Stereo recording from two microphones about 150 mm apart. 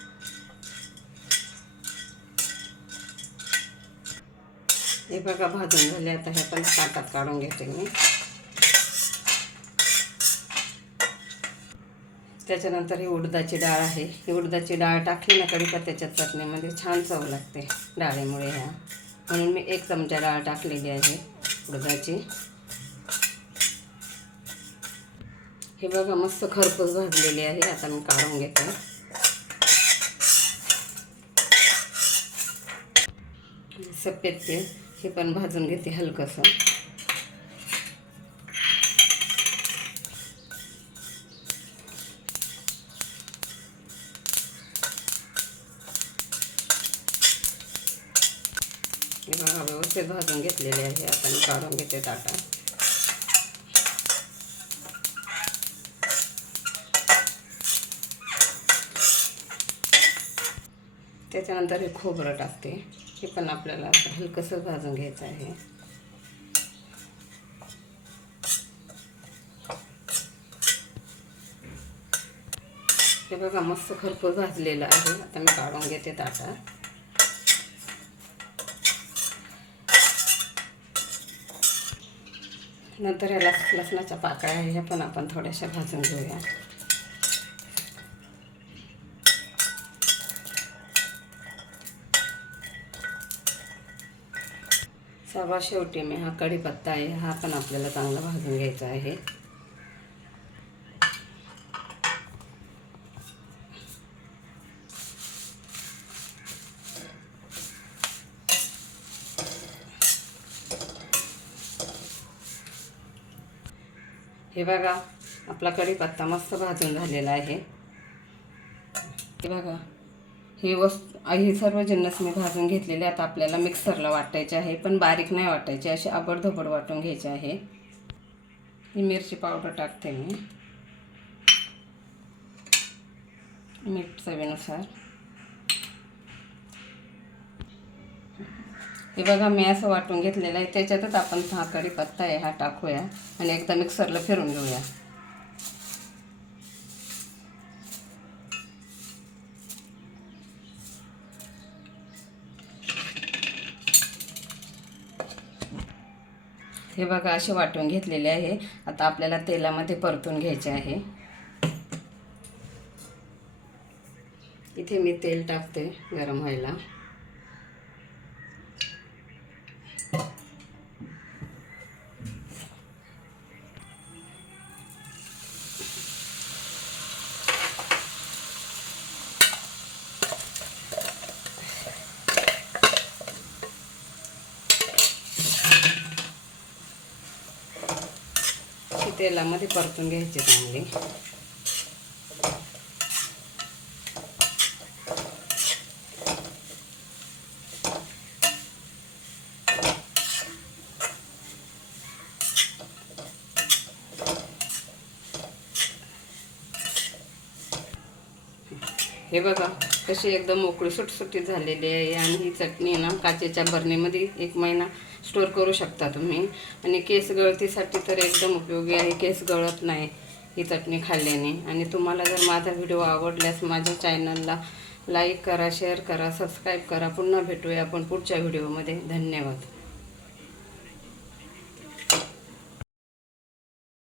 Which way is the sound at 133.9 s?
35° left (ahead or behind).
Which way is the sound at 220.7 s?
40° left (ahead or behind).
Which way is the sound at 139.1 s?
30° left (ahead or behind).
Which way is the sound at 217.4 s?
45° left (ahead or behind).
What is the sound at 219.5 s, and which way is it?
A woman's voice, 30° left (ahead or behind).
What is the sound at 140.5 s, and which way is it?
Speech, 25° left (ahead or behind).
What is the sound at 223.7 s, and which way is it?
Speech, 35° left (ahead or behind).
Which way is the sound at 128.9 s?
30° left (ahead or behind).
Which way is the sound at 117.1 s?
45° left (ahead or behind).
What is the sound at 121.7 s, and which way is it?
Speech, 30° left (ahead or behind).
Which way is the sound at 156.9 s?
30° left (ahead or behind).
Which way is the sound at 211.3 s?
45° left (ahead or behind).